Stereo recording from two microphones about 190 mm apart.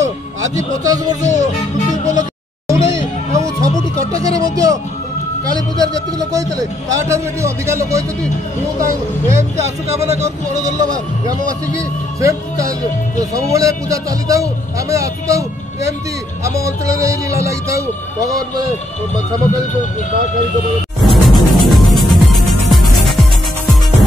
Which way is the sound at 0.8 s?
20° right (ahead or behind).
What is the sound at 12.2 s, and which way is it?
Speech, 15° right (ahead or behind).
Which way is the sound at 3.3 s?
20° right (ahead or behind).